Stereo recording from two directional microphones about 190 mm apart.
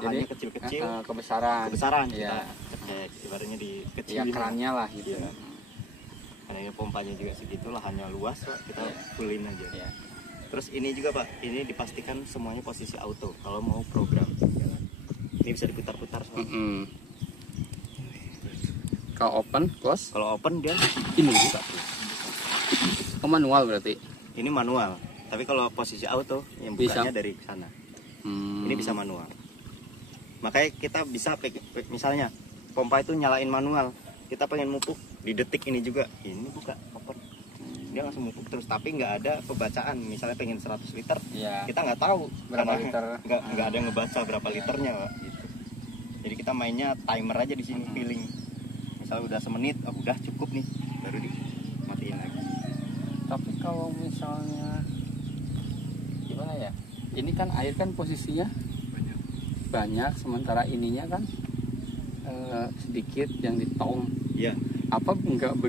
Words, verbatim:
kerannya kecil-kecil uh, kebesaran kebesaran ya. Kita cek ibaratnya di kecil ya, kerannya lah gitu ya. Karena ini pompanya juga segitu, lahannya luas Pak, kita ya. fullin aja ya. Terus ini juga Pak, ini dipastikan semuanya posisi auto kalau mau program ini bisa diputar-putar semua. Mm -hmm. Kalau open close, kalau open dia ini bisa oh, manual berarti ini manual, tapi kalau posisi auto yang bukanya bisa dari sana. Hmm. Ini bisa manual. Makanya kita bisa misalnya pompa itu nyalain manual, kita pengen mupuk di detik ini juga, ini buka open, dia langsung mupuk terus, tapi nggak ada pembacaan. Misalnya pengen seratus liter, ya. kita nggak tahu berapa liter, nggak nggak ada yang ngebaca berapa ya. liternya Pak, gitu. Jadi kita mainnya timer aja di sini, hmm. feeling. Misalnya udah semenit, oh udah cukup nih, baru dimatiin lagi. Tapi kalau misalnya gimana ya? Ini kan air kan posisinya banyak, banyak sementara ininya kan uh, sedikit yang di tong. Iya. Apa enggak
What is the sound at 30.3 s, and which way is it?
Speech, 50° left (ahead or behind).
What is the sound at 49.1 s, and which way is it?
Speech, 50° left (ahead or behind).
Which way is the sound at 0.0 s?
40° left (ahead or behind).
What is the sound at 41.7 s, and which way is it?
Speech, 45° left (ahead or behind).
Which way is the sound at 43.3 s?
50° left (ahead or behind).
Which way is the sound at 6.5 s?
35° left (ahead or behind).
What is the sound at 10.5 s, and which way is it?
Speech, 50° left (ahead or behind).